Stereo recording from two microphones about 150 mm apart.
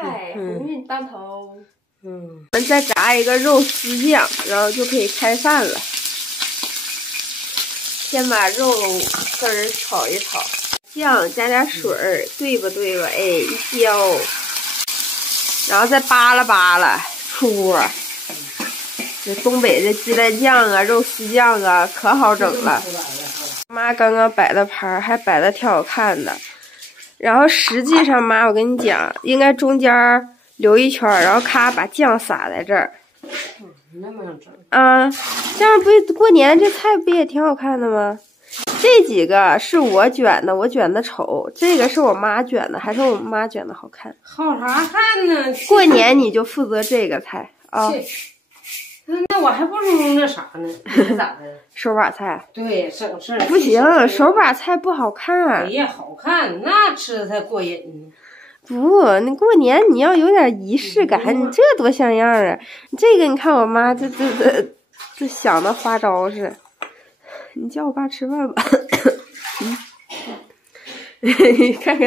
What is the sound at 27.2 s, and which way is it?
Speech, 5° right (ahead or behind).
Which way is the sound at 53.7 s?
5° left (ahead or behind).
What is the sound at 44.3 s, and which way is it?
Speech, 15° right (ahead or behind).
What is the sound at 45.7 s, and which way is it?
Speech, 5° left (ahead or behind).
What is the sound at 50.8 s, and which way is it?
Speech, 5° left (ahead or behind).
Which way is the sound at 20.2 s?
10° left (ahead or behind).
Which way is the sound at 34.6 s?
5° left (ahead or behind).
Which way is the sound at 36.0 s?
Centre (ahead or behind).